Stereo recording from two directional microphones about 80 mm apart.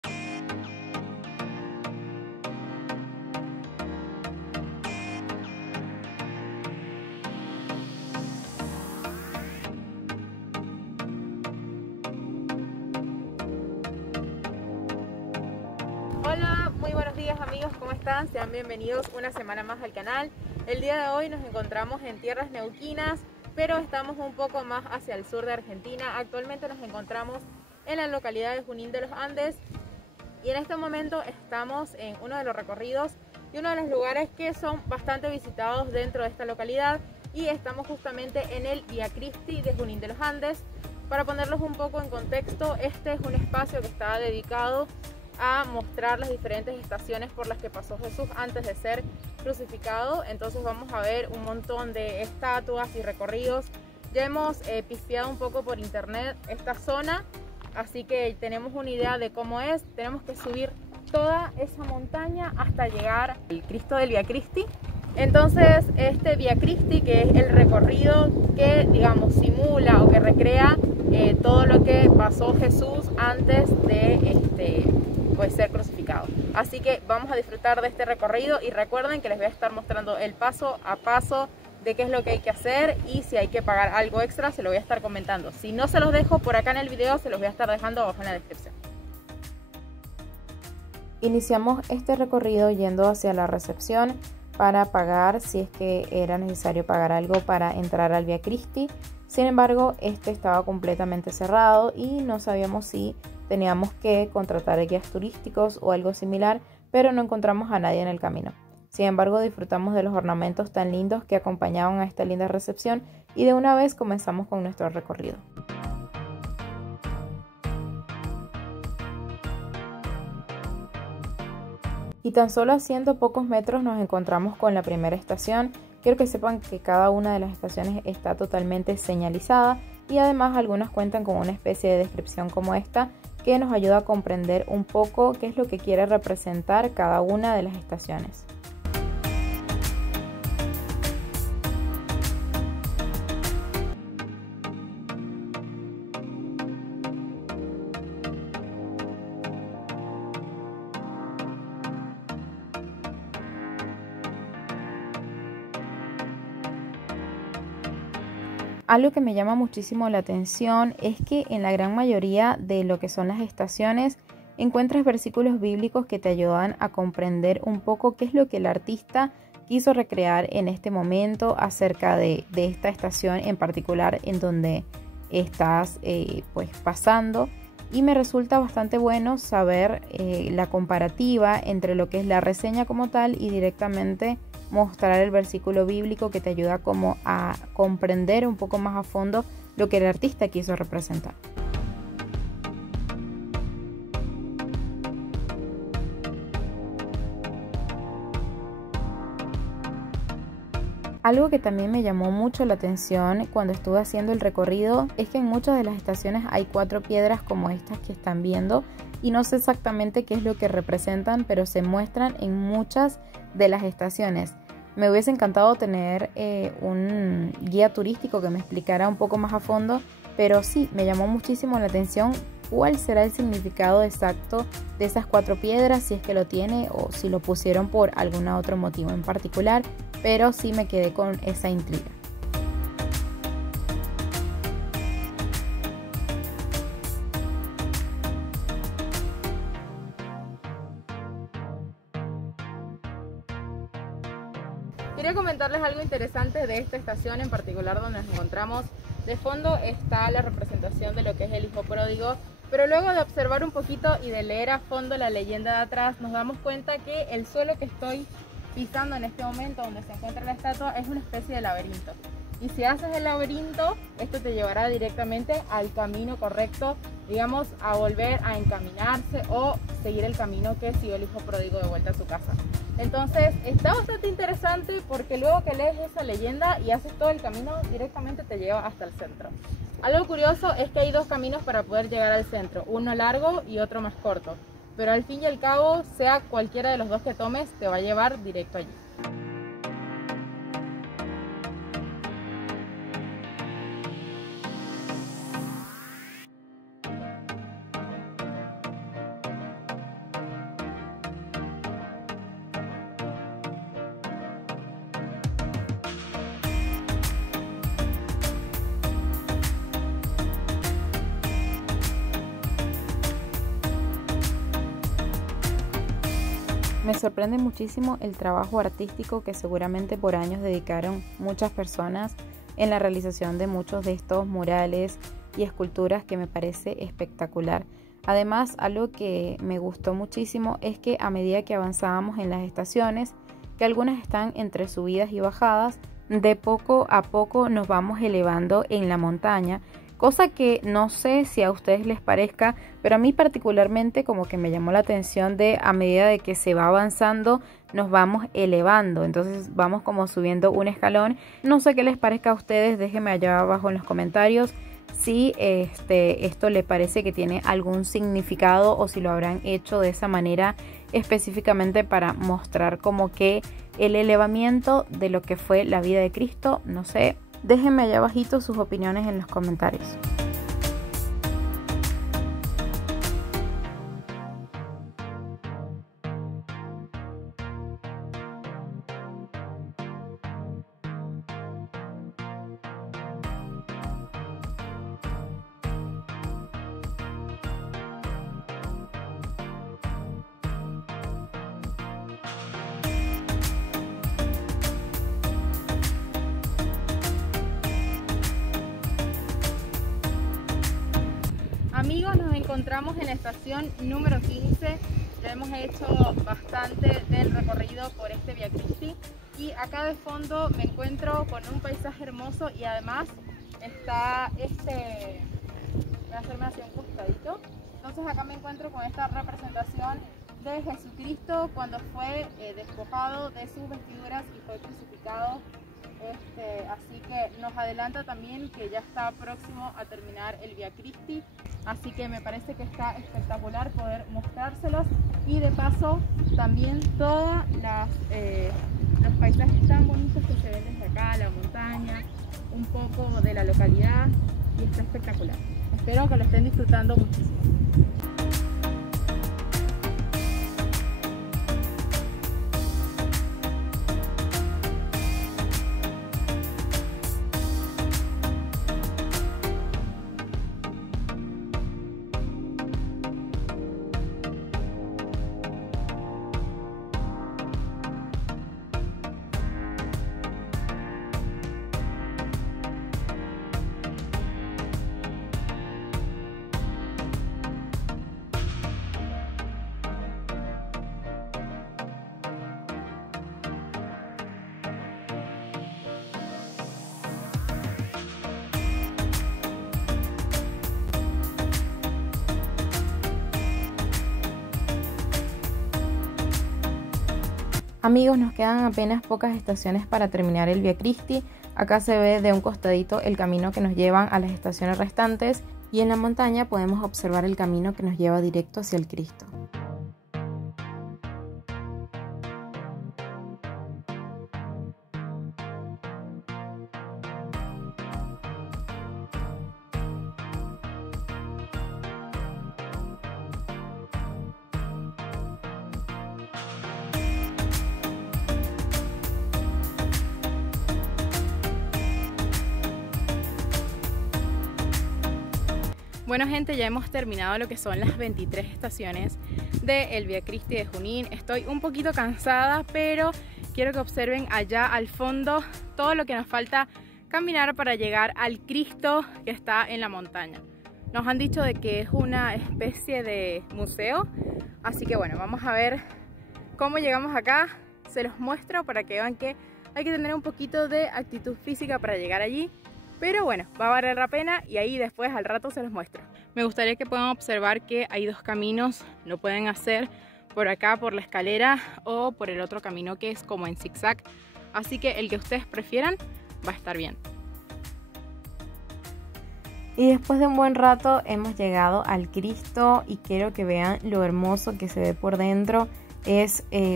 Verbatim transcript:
Hola, muy buenos días amigos, ¿cómo están? Sean bienvenidos una semana más al canal. El día de hoy nos encontramos en tierras neuquinas, pero estamos un poco más hacia el sur de Argentina. Actualmente nos encontramos en la localidad de Junín de los Andes y en este momento estamos en uno de los recorridos y uno de los lugares que son bastante visitados dentro de esta localidad, y estamos justamente en el Vía Cristi de Junín de los Andes. Para ponerlos un poco en contexto, este es un espacio que está dedicado a mostrar las diferentes estaciones por las que pasó Jesús antes de ser crucificado. Entonces vamos a ver un montón de estatuas y recorridos. Ya hemos eh, pispeado un poco por internet esta zona, así que tenemos una idea de cómo es. Tenemos que subir toda esa montaña hasta llegar al Cristo del Vía Cristi. Entonces este Vía Cristi, que es el recorrido que digamos simula o que recrea eh, todo lo que pasó Jesús antes de este pues ser crucificado. Así que vamos a disfrutar de este recorrido y recuerden que les voy a estar mostrando el paso a paso de qué es lo que hay que hacer, y si hay que pagar algo extra se lo voy a estar comentando. Si no se los dejo por acá en el video, se los voy a estar dejando abajo en la descripción. Iniciamos este recorrido yendo hacia la recepción para pagar, si es que era necesario pagar algo para entrar al Vía Cristi. Sin embargo, este estaba completamente cerrado y no sabíamos si teníamos que contratar guías turísticos o algo similar, pero no encontramos a nadie en el camino. Sin embargo, disfrutamos de los ornamentos tan lindos que acompañaban a esta linda recepción y de una vez comenzamos con nuestro recorrido. Y tan solo haciendo pocos metros nos encontramos con la primera estación. Quiero que sepan que cada una de las estaciones está totalmente señalizada y además algunas cuentan con una especie de descripción como esta, que nos ayuda a comprender un poco qué es lo que quiere representar cada una de las estaciones. Algo que me llama muchísimo la atención es que en la gran mayoría de lo que son las estaciones encuentras versículos bíblicos que te ayudan a comprender un poco qué es lo que el artista quiso recrear en este momento acerca de, de esta estación en particular en donde estás eh, pues pasando. Y me resulta bastante bueno saber eh, la comparativa entre lo que es la reseña como tal y directamente mostrar el versículo bíblico, que te ayuda como a comprender un poco más a fondo lo que el artista quiso representar. Algo que también me llamó mucho la atención cuando estuve haciendo el recorrido es que en muchas de las estaciones hay cuatro piedras como estas que están viendo, y no sé exactamente qué es lo que representan, pero se muestran en muchas de las estaciones. Me hubiese encantado tener eh, un guía turístico que me explicara un poco más a fondo, pero sí, me llamó muchísimo la atención cuál será el significado exacto de esas cuatro piedras, si es que lo tiene o si lo pusieron por algún otro motivo en particular, pero sí me quedé con esa intriga. Quería comentarles algo interesante de esta estación en particular donde nos encontramos. De fondo está la representación de lo que es el hijo pródigo, pero luego de observar un poquito y de leer a fondo la leyenda de atrás, nos damos cuenta que el suelo que estoy pisando en este momento donde se encuentra la estatua es una especie de laberinto. Y si haces el laberinto, esto te llevará directamente al camino correcto, digamos, a volver a encaminarse o seguir el camino que siguió el hijo pródigo de vuelta a su casa. Entonces está bastante interesante porque luego que lees esa leyenda y haces todo el camino, directamente te lleva hasta el centro. Algo curioso es que hay dos caminos para poder llegar al centro, uno largo y otro más corto, pero al fin y al cabo, sea cualquiera de los dos que tomes, te va a llevar directo allí. Me sorprende muchísimo el trabajo artístico que seguramente por años dedicaron muchas personas en la realización de muchos de estos murales y esculturas, que me parece espectacular. Además, algo que me gustó muchísimo es que a medida que avanzábamos en las estaciones, que algunas están entre subidas y bajadas, de poco a poco nos vamos elevando en la montaña, cosa que no sé si a ustedes les parezca, pero a mí particularmente como que me llamó la atención de a medida de que se va avanzando nos vamos elevando, entonces vamos como subiendo un escalón. No sé qué les parezca a ustedes, déjenme allá abajo en los comentarios si este, esto les parece que tiene algún significado o si lo habrán hecho de esa manera específicamente para mostrar como que el elevamiento de lo que fue la vida de Cristo, no sé. Déjenme allá abajito sus opiniones en los comentarios. Amigos, nos encontramos en la estación número quince, ya hemos hecho bastante del recorrido por este Via Cristis y acá de fondo me encuentro con un paisaje hermoso y además está este, voy a hacerme hacia un costadito, entonces acá me encuentro con esta representación de Jesucristo cuando fue eh, despojado de sus vestiduras y fue crucificado. Este, así que nos adelanta también que ya está próximo a terminar el Via Cristis, así que me parece que está espectacular poder mostrárselos y de paso también todos eh, los paisajes tan bonitos que se ven desde acá, la montaña, un poco de la localidad y está espectacular. Espero que lo estén disfrutando muchísimo. Amigos, nos quedan apenas pocas estaciones para terminar el Via Cristis. Acá se ve de un costadito el camino que nos llevan a las estaciones restantes y en la montaña podemos observar el camino que nos lleva directo hacia el Cristo. Bueno gente, ya hemos terminado lo que son las veintitrés estaciones del Via Cristis de Junín. Estoy un poquito cansada, pero quiero que observen allá al fondo todo lo que nos falta caminar para llegar al Cristo que está en la montaña. Nos han dicho de que es una especie de museo, así que bueno, vamos a ver cómo llegamos acá. Se los muestro para que vean que hay que tener un poquito de actitud física para llegar allí. Pero bueno, va a valer la pena y ahí después al rato se los muestro. Me gustaría que puedan observar que hay dos caminos, lo pueden hacer por acá por la escalera o por el otro camino que es como en zigzag. Así que el que ustedes prefieran va a estar bien. Y después de un buen rato hemos llegado al Cristo y quiero que vean lo hermoso que se ve por dentro. Es eh,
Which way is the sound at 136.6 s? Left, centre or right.
Right.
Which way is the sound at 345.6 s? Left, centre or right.
Centre.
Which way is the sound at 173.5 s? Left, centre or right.
Centre.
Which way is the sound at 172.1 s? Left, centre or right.
Right.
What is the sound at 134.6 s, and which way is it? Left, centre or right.
Speech, centre.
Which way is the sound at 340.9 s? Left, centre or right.
Left.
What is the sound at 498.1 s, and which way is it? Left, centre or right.
Speech, right.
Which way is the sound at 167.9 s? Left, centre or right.
Right.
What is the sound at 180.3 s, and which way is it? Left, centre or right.
Speech, centre.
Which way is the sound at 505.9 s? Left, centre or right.
Right.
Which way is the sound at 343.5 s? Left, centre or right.
Centre.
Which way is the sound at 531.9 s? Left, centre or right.
Centre.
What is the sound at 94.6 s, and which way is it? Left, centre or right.
A woman's voice, right.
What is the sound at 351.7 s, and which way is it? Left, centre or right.
A woman's voice, centre.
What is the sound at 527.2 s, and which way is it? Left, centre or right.
Music, centre.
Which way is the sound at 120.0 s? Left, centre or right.
Centre.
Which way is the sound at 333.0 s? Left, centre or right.
Centre.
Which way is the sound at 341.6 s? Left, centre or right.
Centre.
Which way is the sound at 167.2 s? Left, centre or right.
Centre.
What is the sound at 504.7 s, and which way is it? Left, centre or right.
A woman's voice, centre.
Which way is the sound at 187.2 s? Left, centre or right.
Centre.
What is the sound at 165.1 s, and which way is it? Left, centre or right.
A woman's voice, right.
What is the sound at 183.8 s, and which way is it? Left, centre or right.
Speech, centre.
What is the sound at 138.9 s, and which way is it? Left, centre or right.
Music, centre.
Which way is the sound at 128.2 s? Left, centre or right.
Right.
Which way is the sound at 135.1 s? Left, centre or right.
Right.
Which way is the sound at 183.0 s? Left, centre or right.
Right.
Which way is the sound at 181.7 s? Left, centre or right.
Centre.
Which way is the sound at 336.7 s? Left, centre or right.
Centre.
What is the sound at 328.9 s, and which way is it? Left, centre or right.
A woman's voice, right.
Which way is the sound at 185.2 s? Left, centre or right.
Centre.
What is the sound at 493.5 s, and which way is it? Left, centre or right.
Music, centre.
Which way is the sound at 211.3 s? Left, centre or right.
Right.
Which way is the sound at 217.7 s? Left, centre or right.
Right.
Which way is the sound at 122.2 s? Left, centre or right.
Right.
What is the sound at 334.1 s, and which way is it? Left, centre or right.
A woman's voice, right.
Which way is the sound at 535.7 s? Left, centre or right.
Centre.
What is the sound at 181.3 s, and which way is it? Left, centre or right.
A woman's voice, right.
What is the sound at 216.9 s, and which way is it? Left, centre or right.
Speech, right.